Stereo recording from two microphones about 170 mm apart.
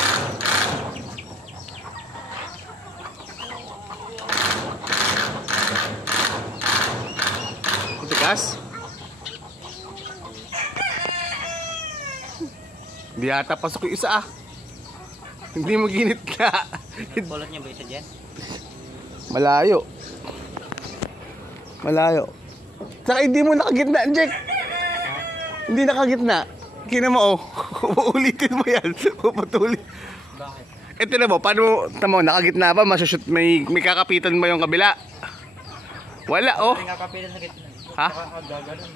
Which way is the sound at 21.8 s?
15° left (ahead or behind).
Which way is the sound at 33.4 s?
5° right (ahead or behind).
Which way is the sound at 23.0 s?
Centre (ahead or behind).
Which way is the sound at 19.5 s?
15° right (ahead or behind).